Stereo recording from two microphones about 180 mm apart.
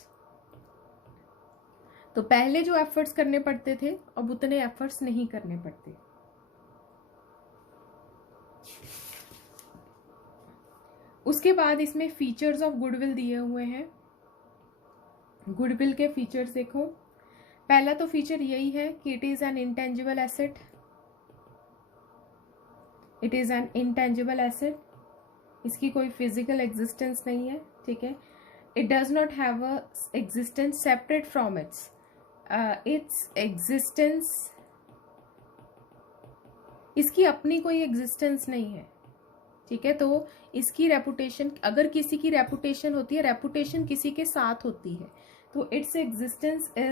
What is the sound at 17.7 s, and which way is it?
A woman's voice, 50° left (ahead or behind).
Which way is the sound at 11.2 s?
50° left (ahead or behind).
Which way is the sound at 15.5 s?
50° left (ahead or behind).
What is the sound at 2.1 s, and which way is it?
A woman's voice, 55° left (ahead or behind).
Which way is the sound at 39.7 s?
50° left (ahead or behind).